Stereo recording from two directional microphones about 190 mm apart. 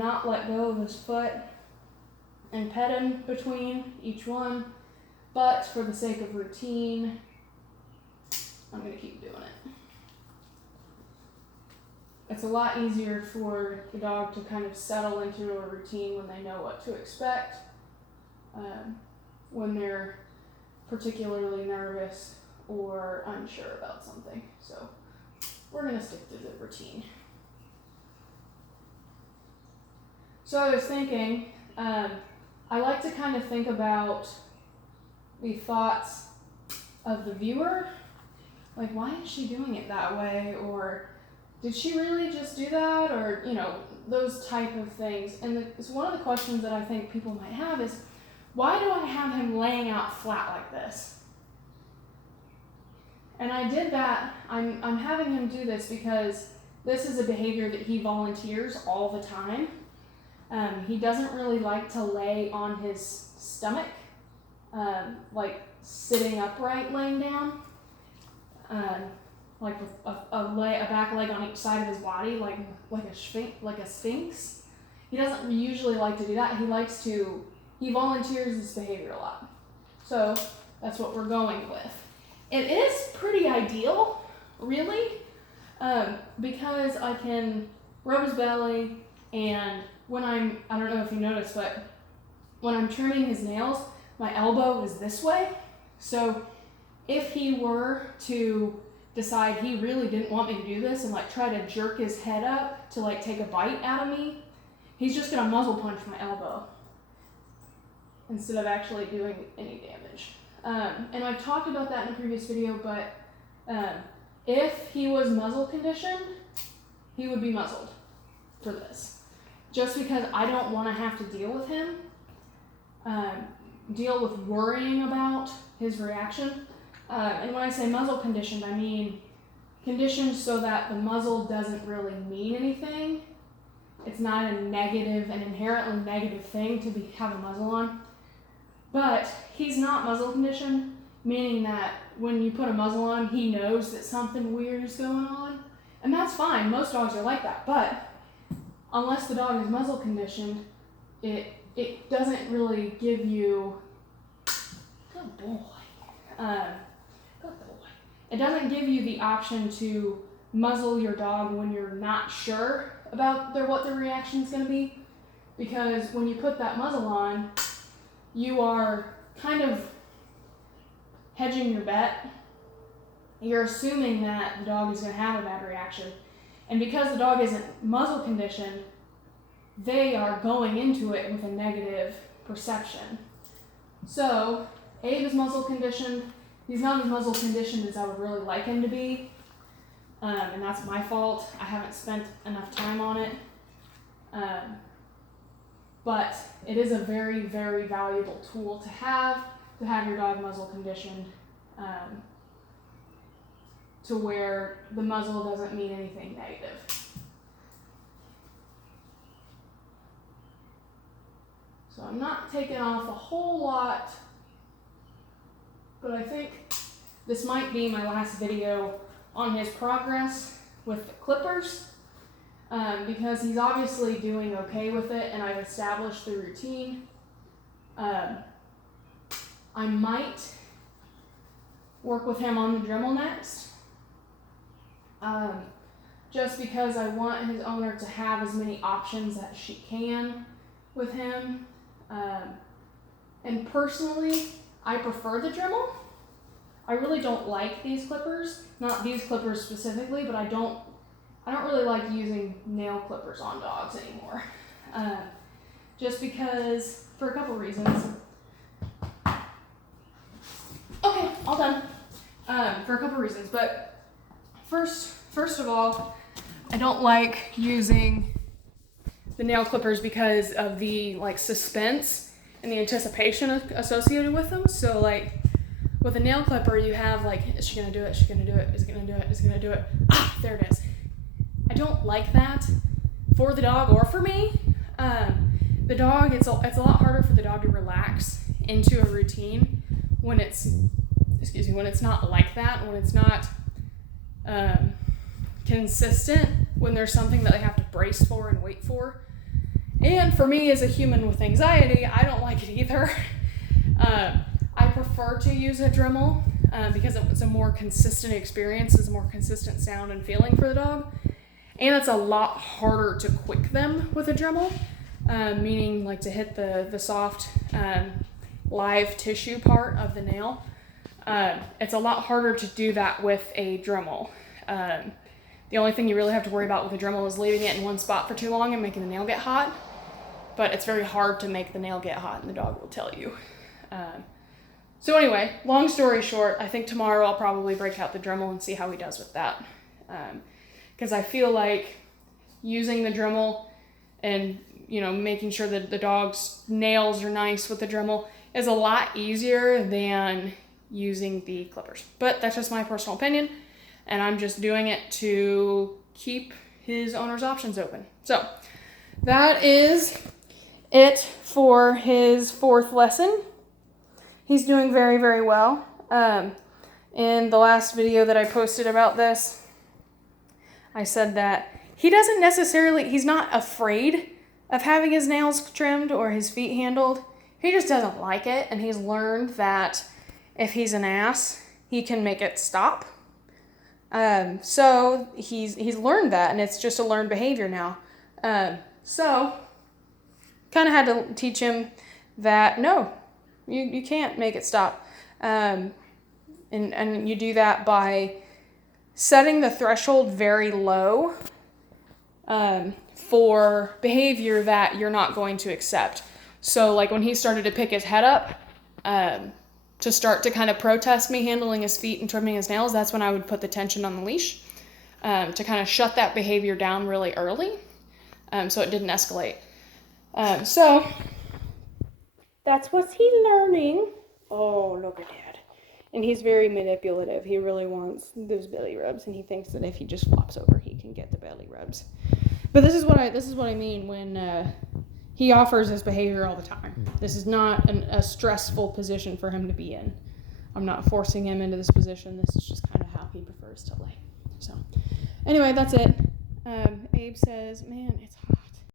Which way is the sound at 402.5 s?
25° right (ahead or behind).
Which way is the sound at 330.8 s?
Centre (ahead or behind).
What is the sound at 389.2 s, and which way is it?
A woman's voice, 10° right (ahead or behind).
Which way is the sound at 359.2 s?
15° right (ahead or behind).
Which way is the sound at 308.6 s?
15° left (ahead or behind).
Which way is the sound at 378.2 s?
Centre (ahead or behind).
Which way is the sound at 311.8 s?
10° left (ahead or behind).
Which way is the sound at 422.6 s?
35° right (ahead or behind).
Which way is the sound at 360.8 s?
10° right (ahead or behind).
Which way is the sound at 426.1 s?
35° right (ahead or behind).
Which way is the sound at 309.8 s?
15° left (ahead or behind).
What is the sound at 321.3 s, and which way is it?
A woman's voice, 10° left (ahead or behind).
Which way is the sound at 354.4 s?
5° left (ahead or behind).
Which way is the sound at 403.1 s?
10° right (ahead or behind).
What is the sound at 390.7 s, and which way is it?
A woman's voice, centre (ahead or behind).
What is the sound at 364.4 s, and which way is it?
Speech, 15° right (ahead or behind).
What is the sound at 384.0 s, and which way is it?
A woman's voice, centre (ahead or behind).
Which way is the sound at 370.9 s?
Centre (ahead or behind).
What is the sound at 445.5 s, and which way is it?
A woman's voice, 25° right (ahead or behind).